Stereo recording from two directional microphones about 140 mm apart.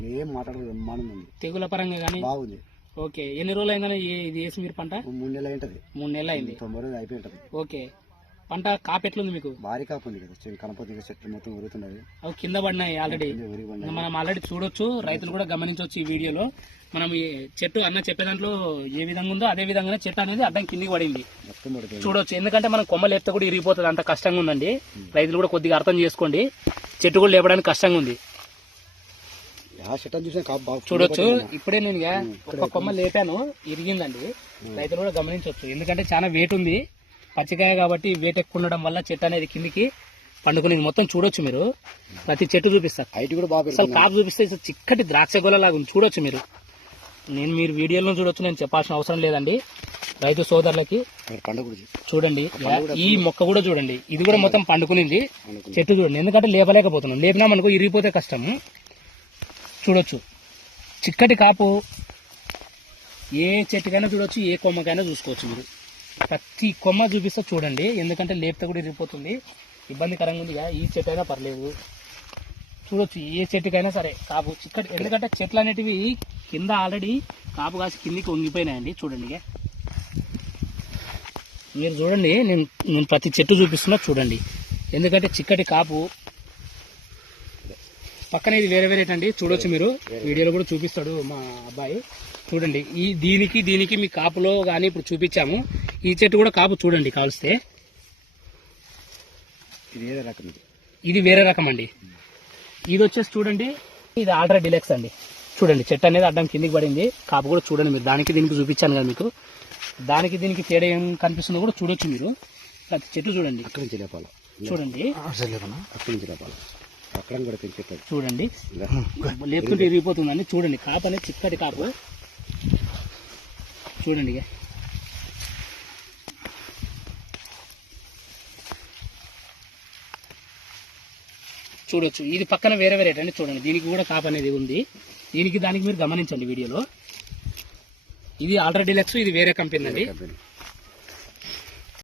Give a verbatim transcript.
ఏం మాట్లాడదు బ్రహ్మాండంగా ఉంది. తెగుల పరంగా కానీ బాగుంది. ఓకే, ఎన్ని రోజులు అయిందని ఇది వేసి మీరు పంట? మూడు నెలలు అయింటది. మూడు నెలలు అయింది. తొంభై రోజులు అయిపోయి ఉంటది. ఓకే, పంట కాపు ఎట్లుంది మీకు? భారీ కాపు ఉంది కదా, కనపతి చెట్లు మొత్తం ఉరుగుతున్నది. అవి కింద పడినాయి ఆల్రెడీ, మనం ఆల్రెడీ చూడొచ్చు, రైతులు కూడా గమనించవచ్చు ఈ వీడియోలో. మనం ఈ చెట్టు అన్న చెప్పే దాంట్లో ఏ విధంగా ఉందో అదే విధంగానే చెట్టు అనేది అడ్డం కిందికి పడింది చూడొచ్చు. ఎందుకంటే మనం కొమ్మలు ఎత్తే కూడా ఇరిగిపోతుంది, అంత కష్టంగా ఉందండి. రైతులు కూడా కొద్దిగా అర్థం చేసుకోండి, చెట్టు కూడా లేపడానికి కష్టంగా ఉంది. చూడొచ్చు, ఇప్పుడే నేను ఒక కొమ్మ లేపాను, ఇరిగిందండి. రైతులు కూడా గమనించవచ్చు, ఎందుకంటే చాలా వెయిట్ ఉంది పచ్చికాయ కాబట్టి. వెయిట్ ఎక్కువ ఉండడం వల్ల చెట్టు అనేది కిందికి పండుకునేది. మొత్తం చూడొచ్చు మీరు, ప్రతి చెట్టు చూపిస్తారు. అసలు కాపు చూపిస్తే చిక్కటి ద్రాక్ష గొల్ల లాగా ఉంది, చూడొచ్చు మీరు. నేను మీరు వీడియోలో చూడొచ్చు, నేను చెప్పాల్సిన అవసరం లేదండి రైతు సోదరులకి. చూడండి ఈ మొక్క కూడా చూడండి, ఇది కూడా మొత్తం పండుకునింది చెట్టు చూడండి. ఎందుకంటే లేపలేకపోతున్నాం, లేపినా మనకు ఇరిగిపోతే కష్టము. చూడొచ్చు చిక్కటి కాపు, ఏ చెట్టుకైనా చూడొచ్చు, ఏ కొమ్మకైనా చూసుకోవచ్చు మీరు. ప్రతి కొమ్మ చూపిస్తే చూడండి, ఎందుకంటే లేపితే కూడా ఇరిగిపోతుంది, ఇబ్బందికరంగా ఉంది. ఈ చెట్టు అయినా పర్లేదు, చూడొచ్చు ఏ చెట్టుకైనా సరే కాపు చిక్కటి. ఎందుకంటే చెట్లు అనేటివి కింద ఆల్రెడీ కాపు కాసి కిందికి వంగిపోయినాయండి. చూడండి మీరు చూడండి, నేను నేను ప్రతి చెట్టు చూపిస్తున్నా చూడండి, ఎందుకంటే చిక్కటి కాపు. పక్కన ఇది వేరే వేరే అండి, చూడొచ్చు మీరు, వీడియోలో కూడా చూపిస్తాడు మా అబ్బాయి. చూడండి ఈ దీనికి దీనికి మీ కాపులో కానీ ఇప్పుడు చూపించాము. ఈ చెట్టు కూడా కాపు చూడండి కాల్స్తే, ఇది వేరే రకం, ఇది వేరే రకం అండి. ఇది వచ్చేసి చూడండి, ఇది ఆల్ట్రా డిలక్స్ అండి. చూడండి చెట్టు అనేది అడ్డం కిందికి పడింది, కాపు కూడా చూడండి మీరు. దానికి దీనికి చూపించాను కదా మీకు, దానికి దీనికి తేడా ఏం కనిపిస్తుందో కూడా చూడొచ్చు మీరు. ప్రతి చెట్టు చూడండి, అక్కడి నుంచి లేపాలి చూడండి, అక్కడి నుంచి లేపాలి అక్కడ కూడా చూడండి, లేపుతుంటే ఇరిగిపోతుందండి. చూడండి కాపు అనేది చిక్కటి కాపు చూడండి. చూడొచ్చు ఇది పక్కన వేరే వేరే అండి. చూడండి దీనికి కూడా కాపు అనేది ఉంది, దీనికి దానికి మీరు గమనించండి వీడియోలో. ఇది ఆల్ట్రా డిలక్స్, ఇది వేరే కంపెనీ అండి.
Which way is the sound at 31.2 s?
15° right (ahead or behind).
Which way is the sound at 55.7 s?
65° left (ahead or behind).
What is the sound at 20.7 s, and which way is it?
Speech, 20° left (ahead or behind).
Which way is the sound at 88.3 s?
70° left (ahead or behind).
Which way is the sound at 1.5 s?
45° left (ahead or behind).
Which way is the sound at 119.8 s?
70° left (ahead or behind).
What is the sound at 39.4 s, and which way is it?
Speech, 90° left.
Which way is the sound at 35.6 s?
70° left (ahead or behind).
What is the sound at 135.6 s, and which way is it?
Speech, 90° left.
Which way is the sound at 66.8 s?
90° left.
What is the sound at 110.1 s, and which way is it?
Speech, 15° left (ahead or behind).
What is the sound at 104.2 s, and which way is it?
Speech, 5° left (ahead or behind).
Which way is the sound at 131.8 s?
90° left.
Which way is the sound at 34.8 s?
25° left (ahead or behind).